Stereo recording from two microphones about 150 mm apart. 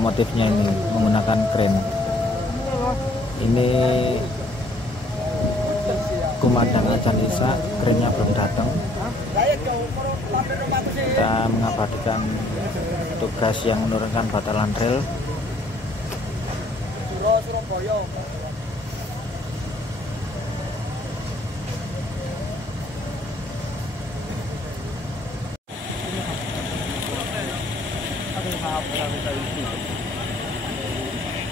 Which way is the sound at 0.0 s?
35° left (ahead or behind).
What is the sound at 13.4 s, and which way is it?
Speech, 35° left (ahead or behind).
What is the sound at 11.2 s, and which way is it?
Speech, 30° left (ahead or behind).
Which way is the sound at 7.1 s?
35° left (ahead or behind).